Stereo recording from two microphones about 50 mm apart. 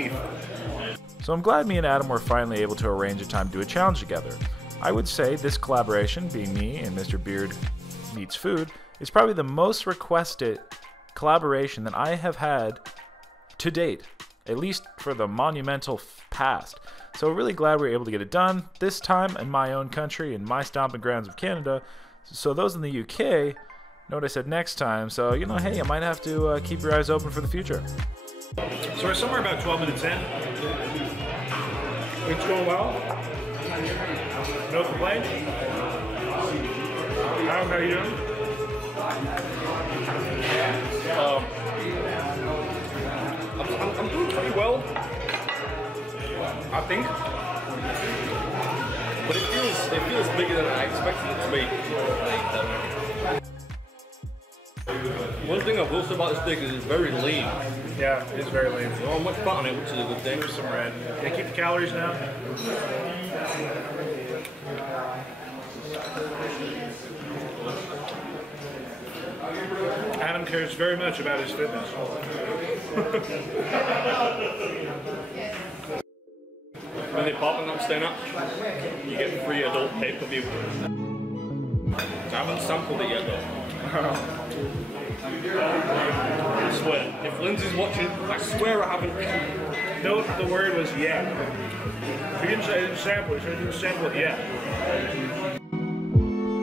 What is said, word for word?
So I'm glad me and Adam were finally able to arrange a time to do a challenge together. I would say this collaboration, being me and Mister Beard Meets Food, is probably the most requested collaboration that I have had to date, at least for the monumental past. So really glad we were able to get it done, this time in my own country, in my stomping grounds of Canada. So those in the U K know what I said next time, so you know, hey, you might have to uh, keep your eyes open for the future. So we're somewhere about twelve minutes in. It's going well. No complaints. How, how are you doing? Um, I'm, I'm, I'm doing pretty well, I think. But it feels it feels bigger than I expected it to be. Like, um, one thing I will say about this steak is it's very lean. Yeah, it's very lean. There's not much fat on it, which is a good thing. There's some red. Can I keep the calories down? Adam cares very much about his fitness. When they pop and I'm staying up, you get free adult pay-per-view. I haven't sampled it yet though. I swear, if Lindsay's watching, I swear I haven't. No, the word was yeah. If you didn't say I didn't sample it, so I didn't sample it yet.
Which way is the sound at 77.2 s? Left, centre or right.
Centre.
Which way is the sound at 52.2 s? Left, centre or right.
Centre.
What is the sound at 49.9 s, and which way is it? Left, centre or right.
Chatter, centre.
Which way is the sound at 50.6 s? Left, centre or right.
Centre.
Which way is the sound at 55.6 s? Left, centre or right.
Centre.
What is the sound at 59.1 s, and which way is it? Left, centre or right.
A man's voice, centre.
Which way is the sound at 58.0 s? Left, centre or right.
Centre.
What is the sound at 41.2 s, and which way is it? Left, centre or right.
Music, centre.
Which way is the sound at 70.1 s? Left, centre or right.
Centre.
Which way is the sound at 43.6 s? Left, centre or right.
Centre.